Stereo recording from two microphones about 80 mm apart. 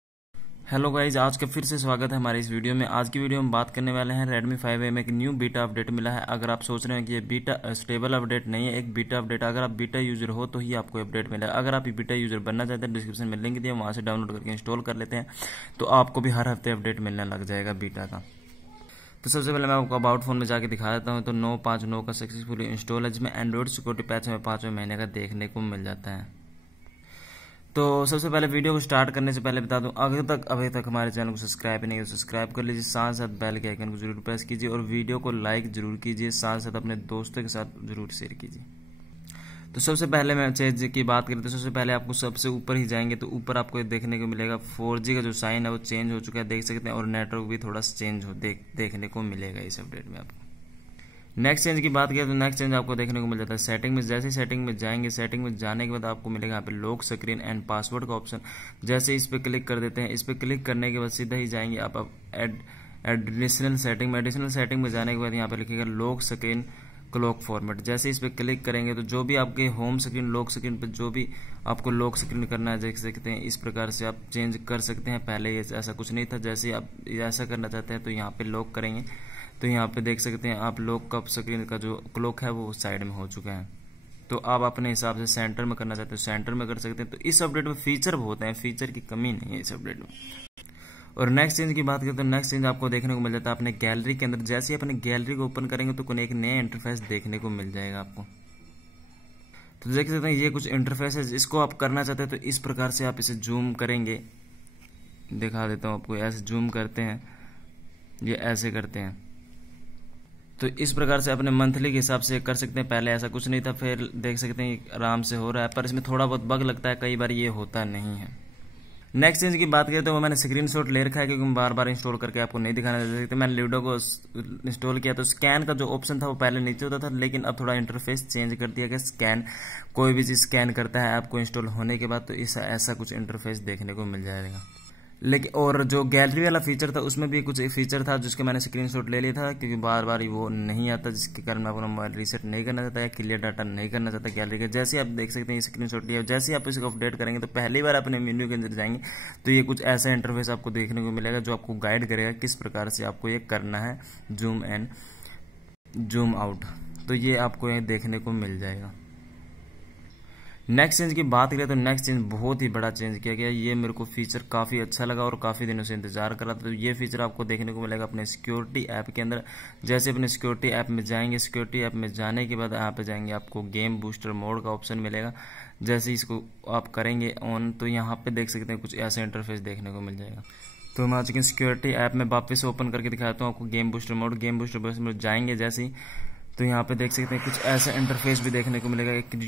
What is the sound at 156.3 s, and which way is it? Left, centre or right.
Speech, left.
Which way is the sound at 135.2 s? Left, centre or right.
Left.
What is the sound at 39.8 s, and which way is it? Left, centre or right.
Speech, centre.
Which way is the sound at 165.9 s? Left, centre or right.
Left.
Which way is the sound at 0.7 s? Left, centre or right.
Left.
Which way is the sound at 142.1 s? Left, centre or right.
Left.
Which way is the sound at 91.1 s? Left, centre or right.
Left.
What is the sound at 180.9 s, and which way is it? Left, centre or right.
Speech, left.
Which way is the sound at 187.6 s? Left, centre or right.
Centre.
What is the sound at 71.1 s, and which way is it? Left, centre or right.
Speech, left.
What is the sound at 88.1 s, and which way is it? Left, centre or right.
Speech, centre.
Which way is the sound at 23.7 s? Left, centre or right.
Left.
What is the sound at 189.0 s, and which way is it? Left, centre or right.
Speech, left.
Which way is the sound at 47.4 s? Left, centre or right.
Left.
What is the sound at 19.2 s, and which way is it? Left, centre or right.
Speech, left.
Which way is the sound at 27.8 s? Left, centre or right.
Left.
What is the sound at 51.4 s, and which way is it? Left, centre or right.
Speech, left.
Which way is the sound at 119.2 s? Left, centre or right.
Left.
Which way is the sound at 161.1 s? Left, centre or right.
Left.